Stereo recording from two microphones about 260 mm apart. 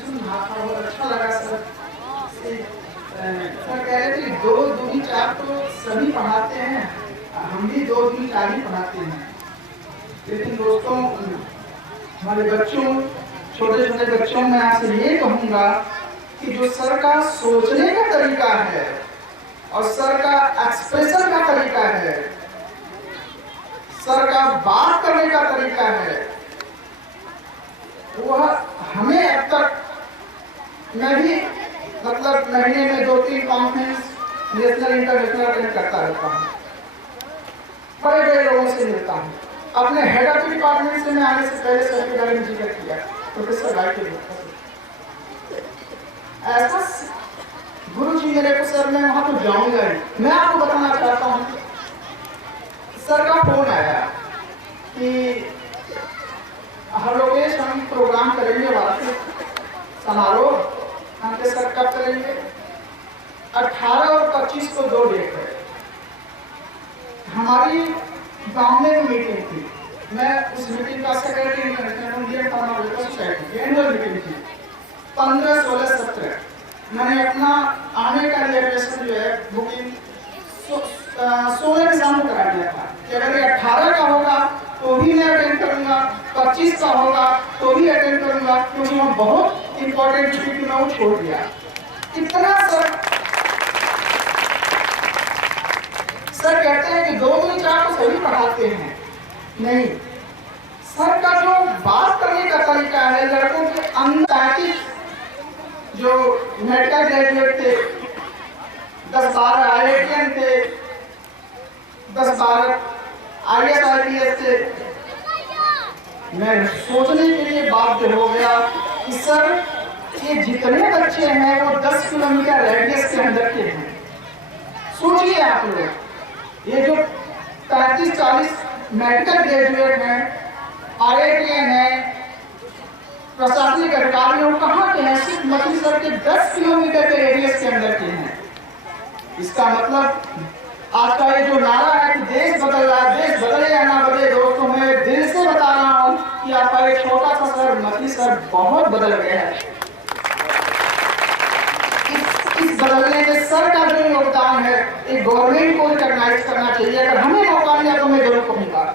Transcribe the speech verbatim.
अच्छा लगा sir. Sir कह रहे थे दो दूनी चार तो सभी पढ़ाते हैं, हम भी दो दूनी चार ही पढ़ाते हैं, लेकिन दोस्तों हमारे बच्चों, छोटे छोटे बच्चों में आपसे ये कहूँगा कि जो सर का सोचने का तरीका है और सर का एक्सप्रेशन का तरीका है, सर का बात करने का तरीका है, वह हमें अब तक मैं भी मतलब महीने में दो तीन कॉन्फ्रेंस नेशनल इंटरनेशनल अटेंड करता रहता हूँ, बड़े बड़े लोगों से मिलता हूँ। अपने हेड ऑफ डिपार्टमेंट से मैं आने से पहले सर के बारे में जिक्र किया, प्रोफेसर भाई के ऐसा गुरु जी मेरे को सर मैं वहाँ तो जाऊँगा ही। मैं आपको बताना चाहता हूँ, सर का फोन आया कि हर लोकेश हम प्रोग्राम करेंगे वार्षिक समारोह, हम के सर कब करेंगे? अठारह और पच्चीस को दो डेट है। हमारी गांव में मीटिंग थी, मैं उस मीटिंग का सेक्रेटरी इंडियन फार्मास्यूटिकल सोसाइटी की एनुअल मीटिंग थी, पंद्रह सोलह सत्रह। मैंने अपना आने का रिजर्वेशन जो है बुकिंग सोलह शाम को करा दिया था कि अगर ये अठारह का होगा तो भी मैं अटेंड करूंगा, पच्चीस का होगा तो भी अटेंड करूंगा, क्योंकि वो बहुत इंपॉर्टेंट थी कि मैं वो छोड़ दिया। इतना सर सर कहते हैं कि दो दूनी चार तो सभी पढ़ाते हैं, नहीं, सर का जो बात करने का तरीका है, लड़कों के अंदर जो मेडिकल ग्रेजुएट थे, दस बारह आई आई टी एन थे, दस बारह I S I P S थे, मैं सोचने के लिए बाध्य हो गया कि सर ये जितने बच्चे हैं वो दस किलोमीटर रेडियस के अंदर के हैं। सोचिए आप लोग, ये जो पैंतीस चालीस मेडिकल ग्रेजुएट हैं, आई आई टी एन है, प्रशासनिक अधिकारी लोग कहाँ के हैं? सिर्फ मछली सर के दस किलोमीटर के रेडियस के अंदर के हैं। इसका मतलब आज का ये जो नारा है कि देश बदल रहा है, देश बदले या ना बदले, दोस्तों मैं दिल से बता रहा हूँ कि आपका एक छोटा सा शहर मछली शहर बहुत बदल गया है। इस, इस बदलने में सर का जो योगदान है, एक गवर्नमेंट को रिकॉग्नाइज करना चाहिए। अगर हमें मौका मिला तो मैं जरूर कहूँगा।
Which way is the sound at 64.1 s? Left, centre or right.
Centre.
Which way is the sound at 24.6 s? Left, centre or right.
Centre.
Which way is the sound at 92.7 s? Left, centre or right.
Centre.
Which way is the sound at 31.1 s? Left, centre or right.
Centre.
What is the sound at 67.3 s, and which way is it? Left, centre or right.
Speech, centre.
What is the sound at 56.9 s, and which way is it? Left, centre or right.
Speech, centre.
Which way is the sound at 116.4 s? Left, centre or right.
Centre.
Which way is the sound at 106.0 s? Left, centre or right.
Centre.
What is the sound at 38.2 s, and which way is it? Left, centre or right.
Speech, centre.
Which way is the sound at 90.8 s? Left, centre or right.
Centre.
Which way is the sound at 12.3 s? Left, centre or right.
Centre.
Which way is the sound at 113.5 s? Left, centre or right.
Centre.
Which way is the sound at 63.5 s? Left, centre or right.
Centre.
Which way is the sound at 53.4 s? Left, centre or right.
Centre.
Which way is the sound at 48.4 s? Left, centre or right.
Centre.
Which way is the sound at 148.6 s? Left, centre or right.
Centre.